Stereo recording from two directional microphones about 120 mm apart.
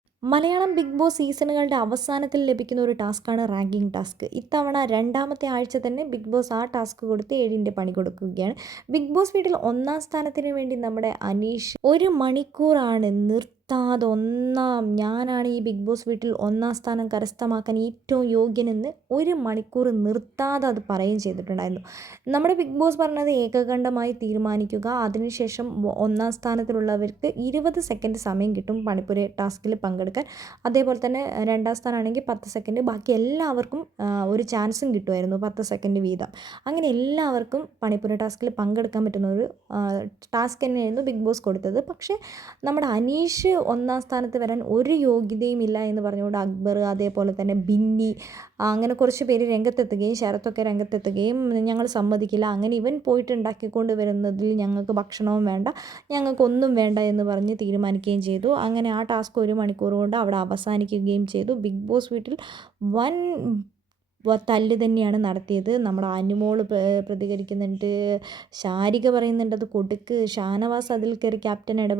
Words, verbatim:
Malayalam big boss സീസണുകളുടെ അവസാനത്തിൽ ലഭിക്കുന്ന ഒരു ടാസ്ക്കാണ് റാങ്കിങ് ടാസ്ക്. ഇത്തവണ രണ്ടാമത്തെ ആഴ്ച തന്നെ ബിഗ് ബോസ് ആ ടാസ്ക് കൊടുത്ത് ഏഴിൻ്റെ പണി കൊടുക്കുകയാണ്. ബിഗ് ബോസ് വീട്ടിൽ ഒന്നാം സ്ഥാനത്തിന് വേണ്ടി നമ്മുടെ അനീഷ് ഒരു മണിക്കൂറാണ് നിർത്താതെ ഒന്നാം ഞാനാണ് ഈ ബിഗ് ബോസ് വീട്ടിൽ ഒന്നാം സ്ഥാനം കരസ്ഥമാക്കാൻ ഏറ്റവും യോഗ്യനെന്ന് ഒരു മണിക്കൂർ നിർത്താതെ അത് പറയുകയും ചെയ്തിട്ടുണ്ടായിരുന്നു. നമ്മുടെ ബിഗ് ബോസ് പറഞ്ഞത് ഏകകണ്ഠമായി തീരുമാനിക്കുക, അതിനുശേഷം ഒന്നാം സ്ഥാനത്തിലുള്ളവർക്ക് ഇരുപത് സെക്കൻഡ് സമയം കിട്ടും പണിപ്പുര ടാസ്കിൽ പങ്കെടുക്കാൻ. അതേപോലെ തന്നെ രണ്ടാം സ്ഥാനമാണെങ്കിൽ പത്ത് സെക്കൻഡ്, ബാക്കി എല്ലാവർക്കും ഒരു ചാൻസും കിട്ടുമായിരുന്നു പത്ത് സെക്കൻഡ് വീതം. അങ്ങനെ എല്ലാവർക്കും പണിപ്പുര ടാസ്കിൽ പങ്കെടുക്കാൻ പറ്റുന്ന ഒരു ടാസ്ക് തന്നെയായിരുന്നു ബിഗ് ബോസ് കൊടുത്തത്. പക്ഷേ നമ്മുടെ അനീഷ് ഒന്നാം സ്ഥാനത്ത് വരാൻ ഒരു യോഗ്യതയും ഇല്ല എന്ന് പറഞ്ഞുകൊണ്ട് അക്ബർ, അതേപോലെ തന്നെ ബിന്നി, അങ്ങനെ കുറച്ച് പേര് രംഗത്തെത്തുകയും ശരത്തൊക്കെ രംഗത്തെത്തുകയും ഞങ്ങൾ സമ്മതിക്കില്ല, അങ്ങനെ ഇവൻ പോയിട്ട് ഉണ്ടാക്കിക്കൊണ്ട് വരുന്നതിൽ ഞങ്ങൾക്ക് ഭക്ഷണവും വേണ്ട, ഞങ്ങൾക്കൊന്നും വേണ്ട എന്ന് പറഞ്ഞ് തീരുമാനിക്കുകയും ചെയ്തു. അങ്ങനെ ആ ടാസ്ക് ഒരു മണിക്കൂർ കൊണ്ട് അവിടെ അവസാനിക്കുകയും ചെയ്തു. ബിഗ് ബോസ് വീട്ടിൽ വൻ തല്ല് തന്നെയാണ് നടത്തിയത്. നമ്മുടെ അനുമോള് പ്രതികരിക്കുന്നുണ്ട്, ശാരിക പറയുന്നുണ്ട് അത് കൊടുക്ക്, ഷാനവാസ് അതിൽ കയറി ക്യാപ്റ്റൻ ഇടപെടും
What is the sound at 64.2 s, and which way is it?
A woman's voice, 40° right (ahead or behind).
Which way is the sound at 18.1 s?
35° right (ahead or behind).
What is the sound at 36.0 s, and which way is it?
A woman's voice, 35° right (ahead or behind).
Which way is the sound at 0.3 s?
45° right (ahead or behind).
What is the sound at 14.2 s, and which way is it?
A woman's voice, 20° right (ahead or behind).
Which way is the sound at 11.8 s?
40° right (ahead or behind).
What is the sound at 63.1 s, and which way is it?
A woman's voice, 25° right (ahead or behind).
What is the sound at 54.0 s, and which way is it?
A woman's voice, 30° right (ahead or behind).